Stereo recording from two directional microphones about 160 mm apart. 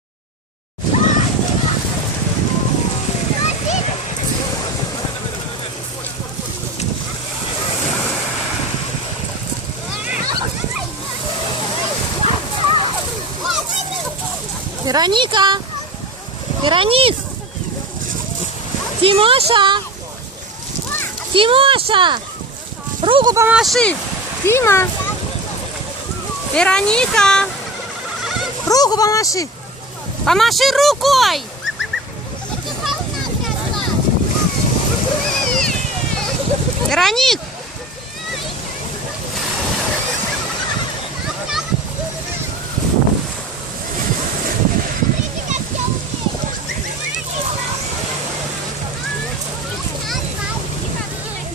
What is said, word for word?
Вероника! Веронис! Тимоша! Тимоша! Руку помаши! Тима! Вероника! Руку помаши! Помаши рукой! Вероник!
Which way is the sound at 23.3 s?
15° right (ahead or behind).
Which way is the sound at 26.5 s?
5° left (ahead or behind).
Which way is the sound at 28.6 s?
25° left (ahead or behind).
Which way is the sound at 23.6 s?
5° left (ahead or behind).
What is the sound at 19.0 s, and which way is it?
Speech, 35° right (ahead or behind).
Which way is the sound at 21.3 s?
35° right (ahead or behind).